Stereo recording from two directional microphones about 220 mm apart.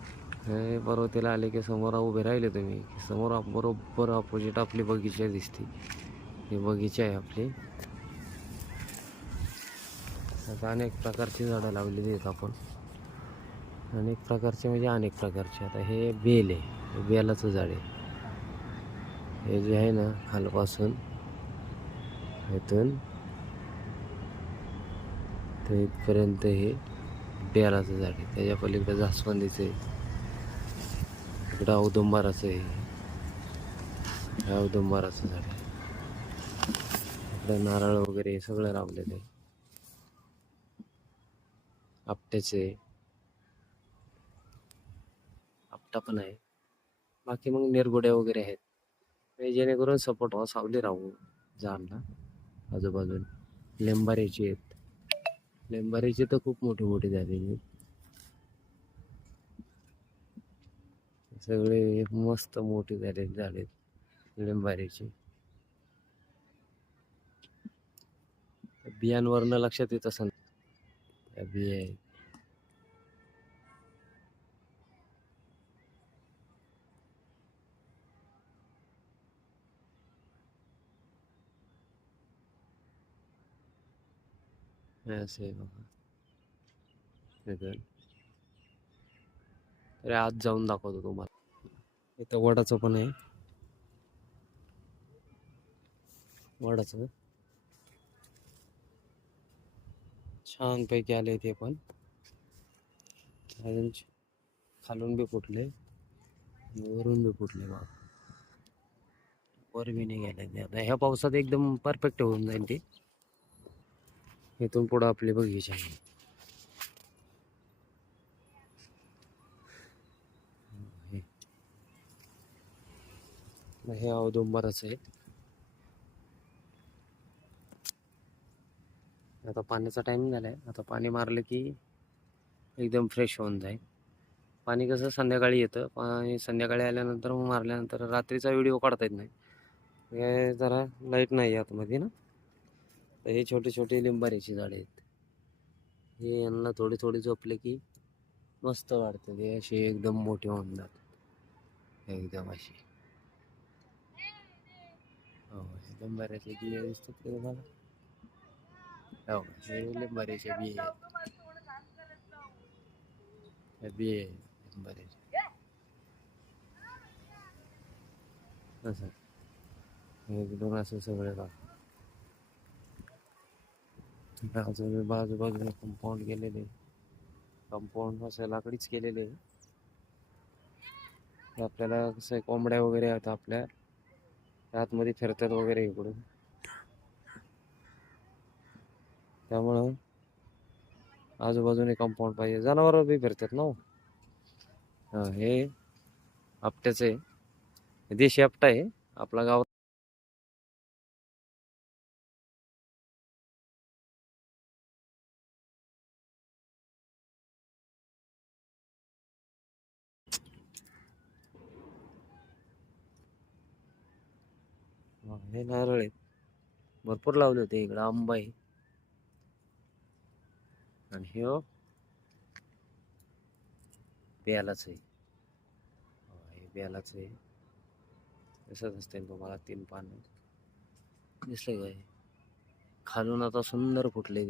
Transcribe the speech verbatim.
हे पर्वतीला आले की समोर उभे राहिले तुम्ही, समोर बरोबर अपोजिट आपली बगीचा दिसते. ही बगीचा आहे आपली. आता अनेक प्रकारची झाडं लावलेली आहेत आपण, अनेक प्रकारचे म्हणजे अनेक प्रकारचे. आता हे बेल आहे, हे बेलाचं झाड आहे. हे जे आहे ना खालपासून इथून ते इथपर्यंत हे बेलाचं झाड आहे. त्याच्या पलीकडे जास्वंदीचं आहे, इकडं औदुंबराचं आहे, हे औदुंबराचं झाड आहे. इकडं नारळ वगैरे सगळं लावलेलं आहे. आपट्याचे आपटा पण आहे. बाकी मग निरगुड्या वगैरे आहेत, जेणेकरून सपोर्ट व्हा, सावली राहू झाडला आजूबाजूला. लिंबाऱ्याची आहेत, लिंबाऱ्याची तर खूप मोठी मोठी झालेली. सगळे मस्त मोठी झालेली झाले लिंबाऱ्याची. बियांवरनं लक्षात येत असं बिया आहेत. असे बघा, अरे आज जाऊन दाखवतो तुम्हाला. इथं वडाचं पण आहे, वडाचं छान पैकी आले ते पण. अजून खालून बी फुटले, वरून बी फुटले बघा, वर बी नाही गेले ते. आता ह्या पावसात एकदम परफेक्ट होऊन जाईल ते. इथून पुढं आपली बगीचा आहे. हे औदुंबराचं आहे. आता पाण्याचा टाइम झालाय, आता पाणी मारलं की एकदम फ्रेश होऊन जाईल. पाणी कसं संध्याकाळी येतं, पाणी संध्याकाळी आल्यानंतर मग मारल्यानंतर रात्रीचा व्हिडिओ काढता येत नाही, हे जरा लाईट नाही आतमध्ये ना. तर हे छोटे छोटे लिंबाऱ्याची झाडे आहेत. हे यांना थोडे थोडे झोपले की मस्त वाढते, ते असे एकदम मोठे होऊन जातात एकदम अशी. हो, लिंबाऱ्याचे बिया दिसतात ते तुम्हाला. हो, हे लिंबाऱ्याच्या बिया आहेत, बिया लिंबाऱ्याच्या असं एकदम असं सगळे बघा. अजून बाजूबाजूने कंपाऊंड केलेले, कंपाऊंड असं लाकडीच केलेले. आपल्याला कसं कोंबड्या वगैरे आहेत आपल्या आतमध्ये फिरतात वगैरे इकडून, त्यामुळं आजूबाजूने कंपाऊंड पाहिजे. जनावर बी फिरतात ना. हा, हे आपट्याचं आहे, देशी आपटा आहे आपला गाव. हे नारळ आहेत, भरपूर लावले होते. इकडं आंबा आहे, आणि हे बेलाच आहे. हे बेलाच आहे, दिसत असते तुम्हाला. तीन पानं दिसले काय खालून आता सुंदर फुटले.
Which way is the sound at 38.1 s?
10° right (ahead or behind).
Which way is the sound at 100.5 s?
30° left (ahead or behind).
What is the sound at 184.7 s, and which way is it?
Speech, 15° left (ahead or behind).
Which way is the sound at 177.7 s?
15° left (ahead or behind).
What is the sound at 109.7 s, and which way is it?
Speech, 10° left (ahead or behind).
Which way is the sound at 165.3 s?
20° left (ahead or behind).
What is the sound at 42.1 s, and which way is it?
Speech, centre (ahead or behind).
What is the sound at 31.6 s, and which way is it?
Speech, 10° right (ahead or behind).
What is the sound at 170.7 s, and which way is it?
Speech, 5° left (ahead or behind).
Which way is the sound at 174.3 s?
10° left (ahead or behind).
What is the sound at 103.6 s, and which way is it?
Speech, 25° left (ahead or behind).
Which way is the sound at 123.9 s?
15° left (ahead or behind).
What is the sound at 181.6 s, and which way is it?
Speech, 15° left (ahead or behind).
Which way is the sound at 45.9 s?
Centre (ahead or behind).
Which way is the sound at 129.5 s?
15° left (ahead or behind).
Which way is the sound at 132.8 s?
5° left (ahead or behind).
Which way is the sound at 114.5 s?
10° left (ahead or behind).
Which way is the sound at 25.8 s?
10° right (ahead or behind).